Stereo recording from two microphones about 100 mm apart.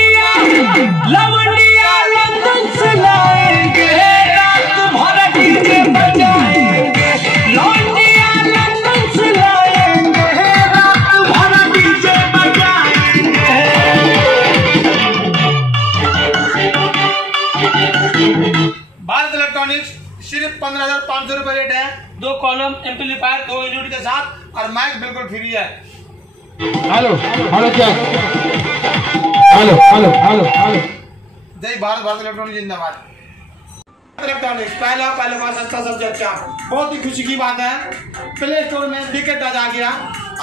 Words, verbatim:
लवंडिया London से लाएंगे, रात भर डीजे बजाएंगे। लवंडिया लंदन से लाएंगे, रात भर डीजे बजाएंगे। भारत इलेक्ट्रॉनिक्स सिर्फ पंद्रह हजार पाँच सौ रुपए रेट है। दो कॉलम एम्पलीफायर दो यूनिट के साथ और माइक बिल्कुल फ्री है। हेलो हेलो क्या हेलो हेलो हेलो हेलो जय भारत। भारत इलेक्ट्रॉनिक्स जिंदाबाद। इलेक्ट्रॉनिक्स पहला पहले बार सस्ता सबसे अच्छा। बहुत ही खुशी की बात है, प्ले स्टोर में विकेट आ गया।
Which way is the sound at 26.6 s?
10° left (ahead or behind).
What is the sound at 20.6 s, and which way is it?
A man's voice, 5° right (ahead or behind).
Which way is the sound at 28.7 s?
15° left (ahead or behind).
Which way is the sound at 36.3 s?
20° right (ahead or behind).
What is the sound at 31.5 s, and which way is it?
A man's voice, 5° right (ahead or behind).